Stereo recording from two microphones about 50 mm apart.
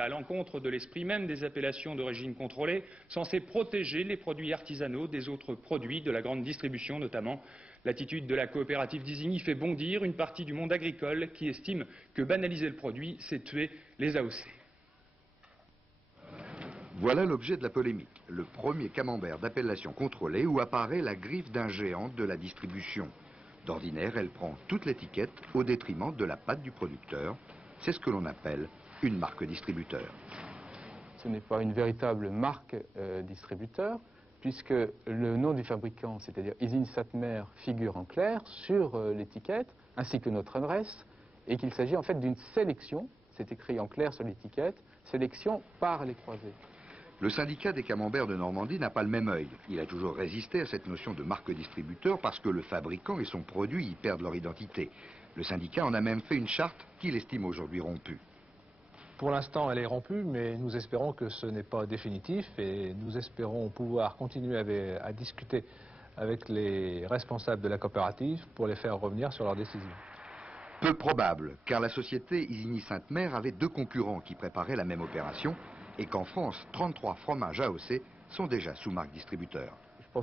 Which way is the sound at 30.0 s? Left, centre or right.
Right.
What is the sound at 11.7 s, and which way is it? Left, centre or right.
A man's voice, centre.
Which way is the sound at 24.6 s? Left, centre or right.
Centre.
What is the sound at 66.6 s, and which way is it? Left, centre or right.
A man's voice, centre.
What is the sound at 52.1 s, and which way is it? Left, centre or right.
Speech, right.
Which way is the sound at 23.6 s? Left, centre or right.
Centre.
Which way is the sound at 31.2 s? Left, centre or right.
Centre.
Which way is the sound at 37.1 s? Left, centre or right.
Centre.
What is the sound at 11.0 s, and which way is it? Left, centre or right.
Speech, centre.